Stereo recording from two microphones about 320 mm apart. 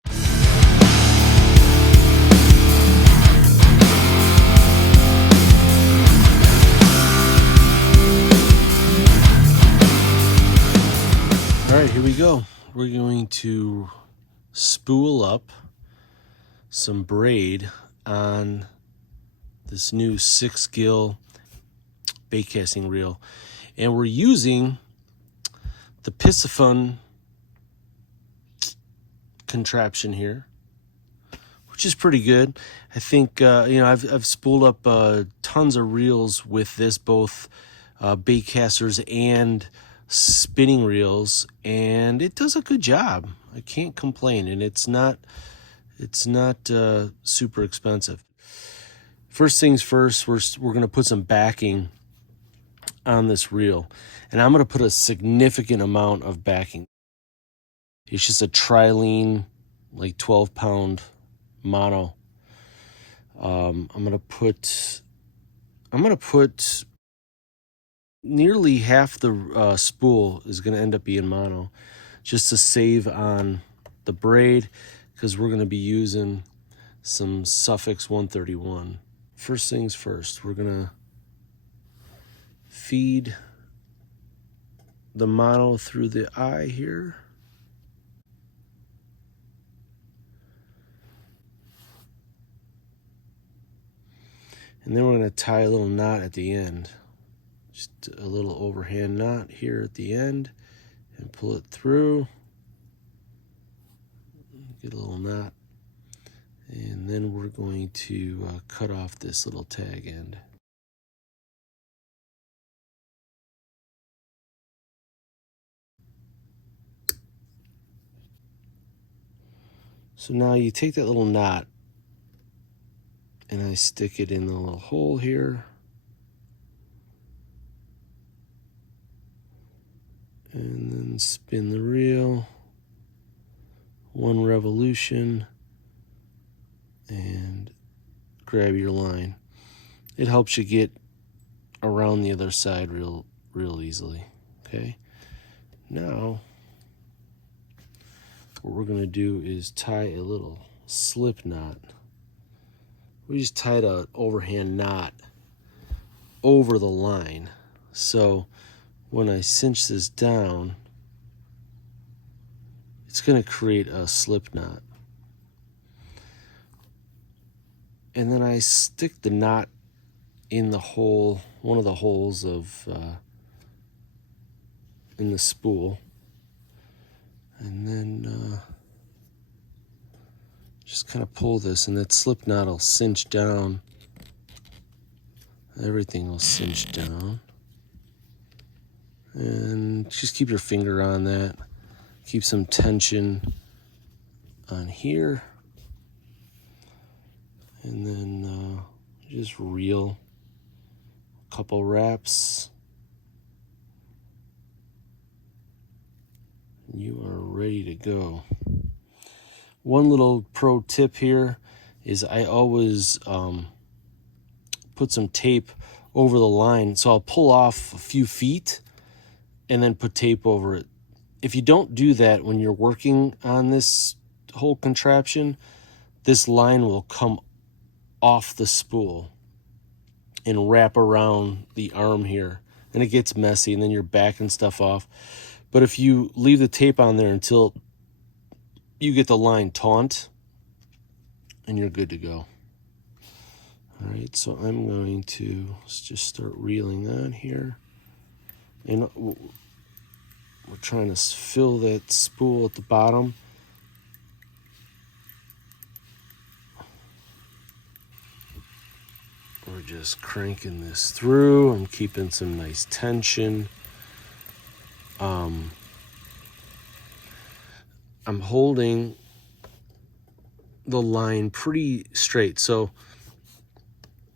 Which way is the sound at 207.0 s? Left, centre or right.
Left.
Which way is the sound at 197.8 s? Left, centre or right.
Left.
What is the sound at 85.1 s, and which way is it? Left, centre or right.
Speech, left.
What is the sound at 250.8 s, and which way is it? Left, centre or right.
Speech, left.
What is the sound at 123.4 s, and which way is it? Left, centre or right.
Speech, left.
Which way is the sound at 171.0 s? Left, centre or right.
Left.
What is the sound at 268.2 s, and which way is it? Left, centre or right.
Speech, centre.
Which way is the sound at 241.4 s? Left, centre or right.
Left.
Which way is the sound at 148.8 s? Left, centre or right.
Left.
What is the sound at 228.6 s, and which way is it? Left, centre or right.
Speech, left.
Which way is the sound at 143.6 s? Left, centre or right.
Centre.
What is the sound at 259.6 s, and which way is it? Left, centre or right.
Speech, centre.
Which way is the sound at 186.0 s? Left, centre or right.
Centre.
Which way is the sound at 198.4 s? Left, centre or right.
Left.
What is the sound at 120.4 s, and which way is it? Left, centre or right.
Speech, left.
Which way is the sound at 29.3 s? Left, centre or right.
Left.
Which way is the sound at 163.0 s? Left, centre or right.
Left.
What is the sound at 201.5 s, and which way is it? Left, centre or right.
Speech, left.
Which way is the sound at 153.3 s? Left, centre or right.
Centre.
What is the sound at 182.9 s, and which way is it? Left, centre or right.
Speech, centre.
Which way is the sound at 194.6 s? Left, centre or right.
Centre.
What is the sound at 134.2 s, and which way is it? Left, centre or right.
Speech, centre.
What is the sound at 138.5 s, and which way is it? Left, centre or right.
Speech, left.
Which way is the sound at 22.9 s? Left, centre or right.
Left.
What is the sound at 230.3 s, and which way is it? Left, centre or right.
Speech, left.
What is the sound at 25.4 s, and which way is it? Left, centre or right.
Clicking, left.